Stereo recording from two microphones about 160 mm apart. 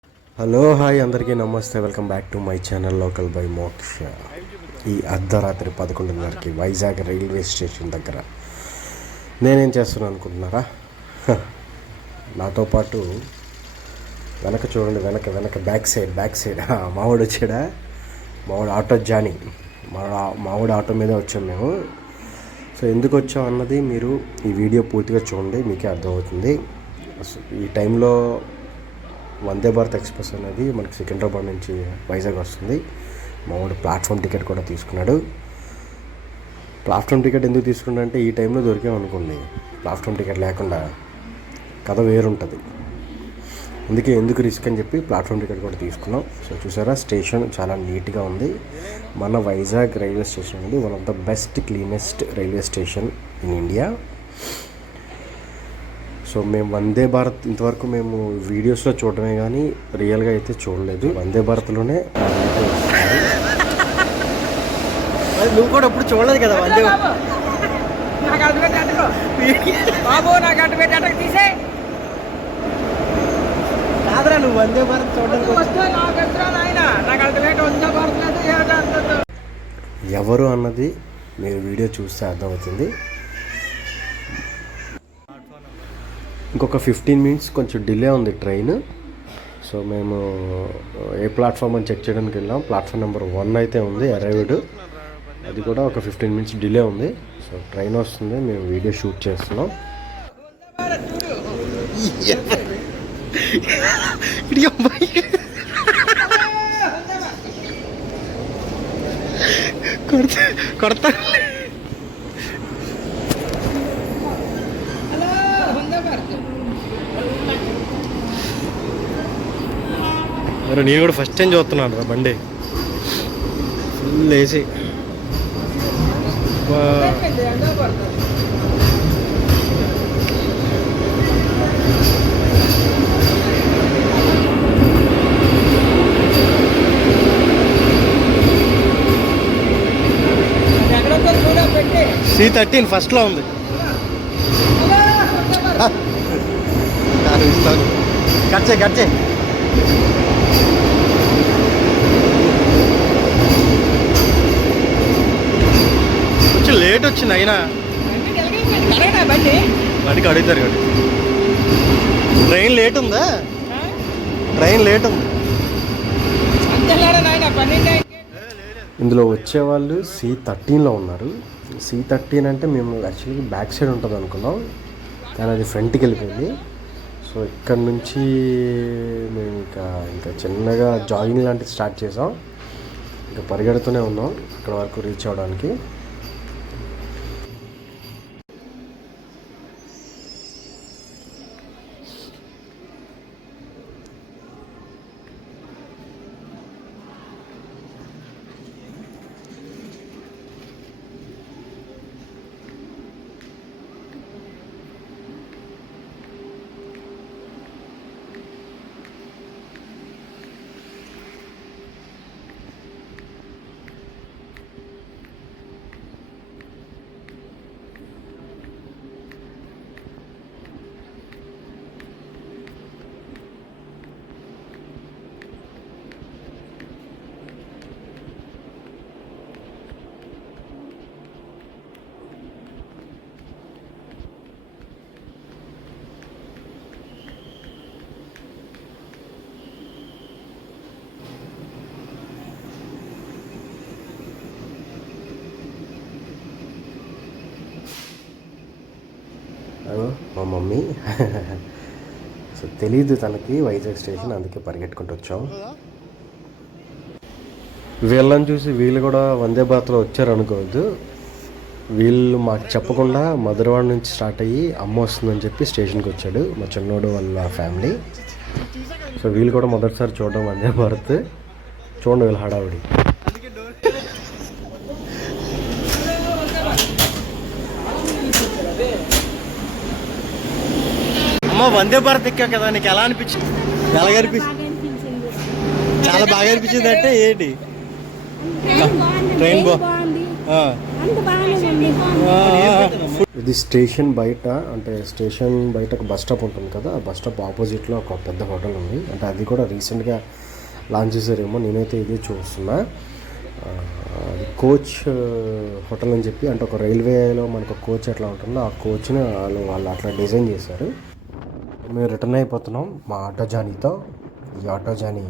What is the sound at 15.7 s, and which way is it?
Speech, 35° right (ahead or behind).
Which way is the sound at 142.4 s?
15° left (ahead or behind).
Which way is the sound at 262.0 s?
15° right (ahead or behind).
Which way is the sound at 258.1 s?
20° right (ahead or behind).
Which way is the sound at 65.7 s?
20° right (ahead or behind).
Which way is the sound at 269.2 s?
10° right (ahead or behind).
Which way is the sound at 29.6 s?
20° right (ahead or behind).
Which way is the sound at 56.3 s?
15° right (ahead or behind).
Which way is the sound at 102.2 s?
25° left (ahead or behind).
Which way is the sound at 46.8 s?
15° right (ahead or behind).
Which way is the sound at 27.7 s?
15° right (ahead or behind).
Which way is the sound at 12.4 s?
30° right (ahead or behind).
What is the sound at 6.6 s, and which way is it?
Speech, 35° right (ahead or behind).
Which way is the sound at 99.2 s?
35° right (ahead or behind).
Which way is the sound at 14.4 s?
60° right (ahead or behind).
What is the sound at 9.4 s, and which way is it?
Speech, 35° right (ahead or behind).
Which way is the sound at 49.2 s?
10° right (ahead or behind).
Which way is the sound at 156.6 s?
Centre (ahead or behind).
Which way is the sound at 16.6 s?
20° right (ahead or behind).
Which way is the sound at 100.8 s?
45° left (ahead or behind).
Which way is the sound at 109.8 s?
20° left (ahead or behind).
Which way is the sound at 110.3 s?
Centre (ahead or behind).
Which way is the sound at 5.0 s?
20° right (ahead or behind).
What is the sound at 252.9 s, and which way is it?
A man's voice, 15° right (ahead or behind).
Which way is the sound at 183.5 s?
Centre (ahead or behind).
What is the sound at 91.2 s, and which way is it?
Speech, 5° right (ahead or behind).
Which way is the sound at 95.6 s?
5° right (ahead or behind).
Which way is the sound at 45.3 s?
15° right (ahead or behind).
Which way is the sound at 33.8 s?
20° right (ahead or behind).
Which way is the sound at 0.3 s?
25° right (ahead or behind).